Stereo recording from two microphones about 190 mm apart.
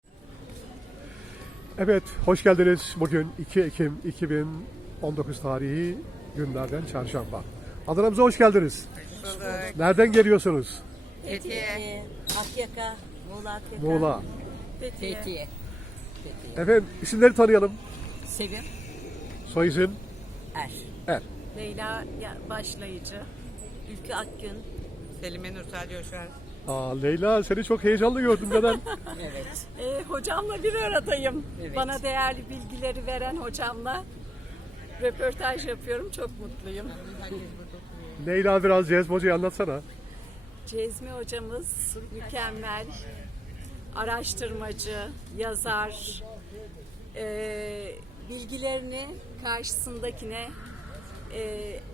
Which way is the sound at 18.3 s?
10° right (ahead or behind).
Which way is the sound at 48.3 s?
20° right (ahead or behind).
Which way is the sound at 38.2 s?
10° right (ahead or behind).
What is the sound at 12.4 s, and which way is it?
Speech, 25° right (ahead or behind).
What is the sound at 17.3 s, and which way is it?
Speech, 5° left (ahead or behind).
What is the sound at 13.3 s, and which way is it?
A man's voice, 10° right (ahead or behind).